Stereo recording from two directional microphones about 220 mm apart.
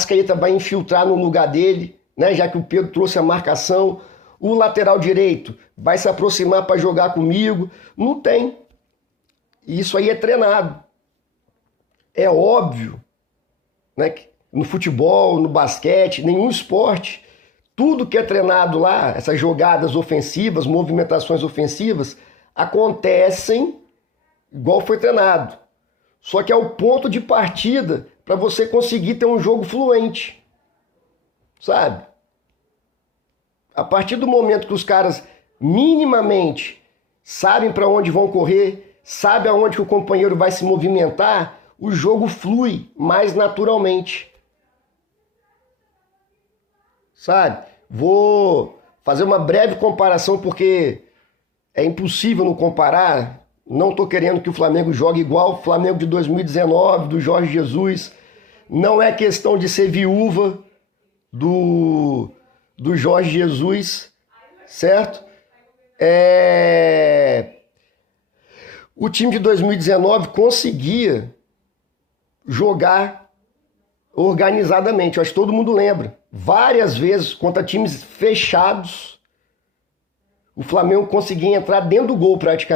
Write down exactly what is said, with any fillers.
Arrascaeta vai infiltrar no lugar dele, né, já que o Pedro trouxe a marcação. O lateral direito vai se aproximar para jogar comigo. Não tem. Isso aí é treinado. É óbvio, né, que no futebol, no basquete, nenhum esporte, tudo que é treinado lá, essas jogadas ofensivas, movimentações ofensivas, acontecem igual foi treinado. Só que é o ponto de partida para você conseguir ter um jogo fluente, sabe? A partir do momento que os caras minimamente sabem para onde vão correr, sabem aonde que o companheiro vai se movimentar, o jogo flui mais naturalmente. Sabe? Vou fazer uma breve comparação porque é impossível não comparar. Não estou querendo que o Flamengo jogue igual o Flamengo de dois mil e dezenove, do Jorge Jesus. Não é questão de ser viúva do, do Jorge Jesus, certo? É... O time de dois mil e dezenove conseguia jogar organizadamente. Eu acho que todo mundo lembra. Várias vezes, contra times fechados, o Flamengo conseguia entrar dentro do gol praticamente.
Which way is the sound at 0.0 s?
35° left (ahead or behind).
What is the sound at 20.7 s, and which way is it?
Speech, 35° left (ahead or behind).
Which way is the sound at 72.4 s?
40° left (ahead or behind).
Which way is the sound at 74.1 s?
35° left (ahead or behind).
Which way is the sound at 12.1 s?
35° left (ahead or behind).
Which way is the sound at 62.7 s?
35° left (ahead or behind).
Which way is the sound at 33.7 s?
35° left (ahead or behind).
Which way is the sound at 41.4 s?
35° left (ahead or behind).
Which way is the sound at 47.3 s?
40° left (ahead or behind).